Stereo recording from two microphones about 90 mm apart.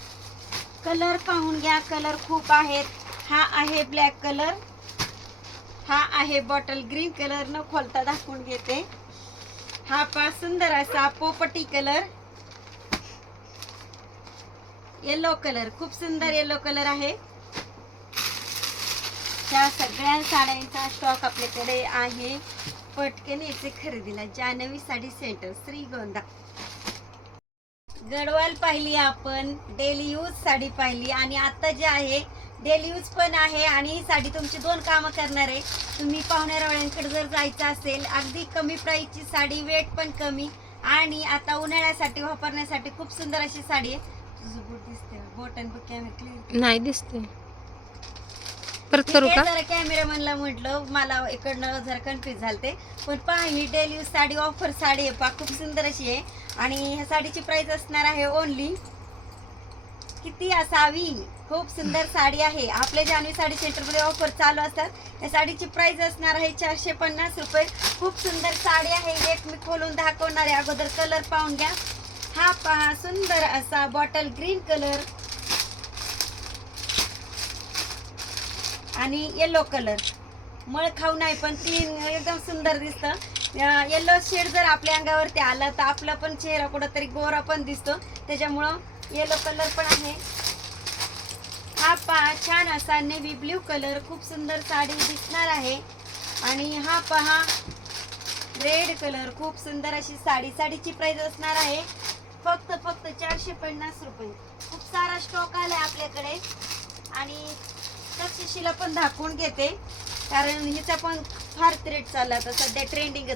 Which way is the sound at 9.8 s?
15° right (ahead or behind).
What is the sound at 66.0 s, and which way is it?
A woman's voice, 85° right.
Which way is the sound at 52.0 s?
5° right (ahead or behind).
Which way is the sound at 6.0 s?
10° right (ahead or behind).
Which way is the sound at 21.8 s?
10° right (ahead or behind).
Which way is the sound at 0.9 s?
15° left (ahead or behind).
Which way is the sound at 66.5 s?
15° right (ahead or behind).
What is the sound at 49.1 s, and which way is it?
A woman's voice, 10° right (ahead or behind).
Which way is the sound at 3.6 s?
25° right (ahead or behind).